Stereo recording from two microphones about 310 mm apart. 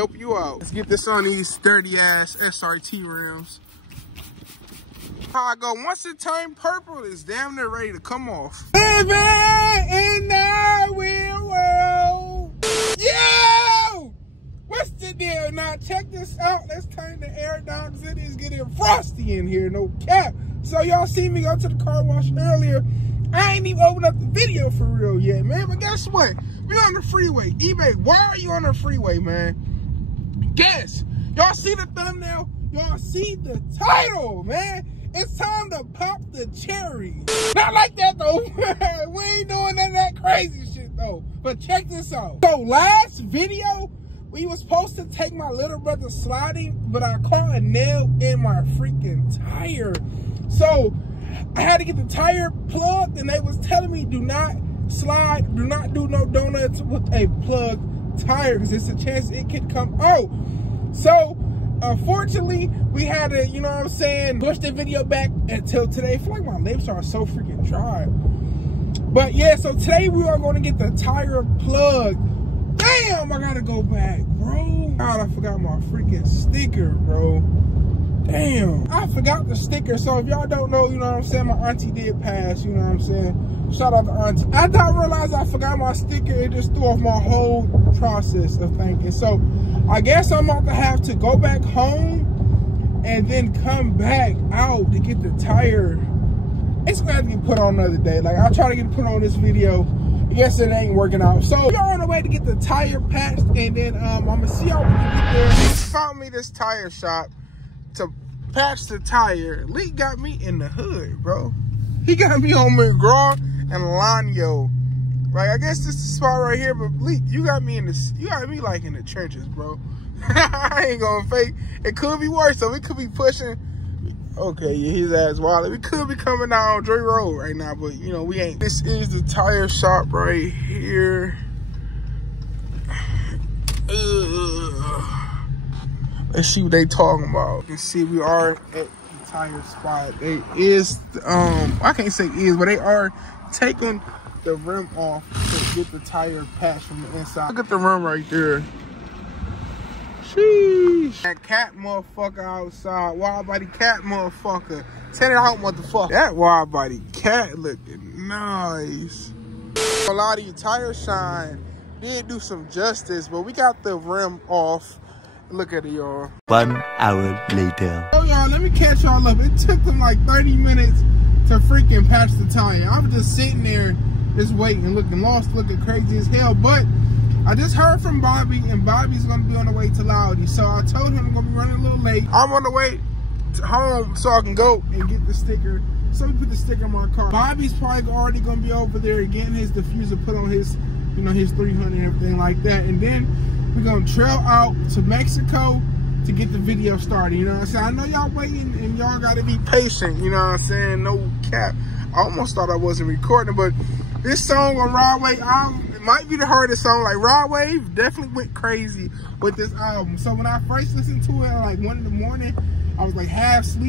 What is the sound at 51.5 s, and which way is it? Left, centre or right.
Speech, centre.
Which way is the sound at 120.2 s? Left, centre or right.
Centre.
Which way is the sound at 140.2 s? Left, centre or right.
Right.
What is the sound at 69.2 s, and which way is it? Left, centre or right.
Speech, centre.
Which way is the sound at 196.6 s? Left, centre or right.
Left.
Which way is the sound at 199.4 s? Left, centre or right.
Right.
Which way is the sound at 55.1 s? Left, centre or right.
Centre.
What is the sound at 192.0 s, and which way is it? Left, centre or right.
Speech, left.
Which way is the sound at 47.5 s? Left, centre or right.
Centre.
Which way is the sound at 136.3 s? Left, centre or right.
Right.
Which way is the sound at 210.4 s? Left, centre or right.
Left.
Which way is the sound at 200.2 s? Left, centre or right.
Centre.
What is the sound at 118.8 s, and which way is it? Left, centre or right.
Vehicle, centre.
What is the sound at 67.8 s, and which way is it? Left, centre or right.
Speech, centre.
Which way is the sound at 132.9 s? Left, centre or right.
Centre.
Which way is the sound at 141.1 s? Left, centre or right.
Centre.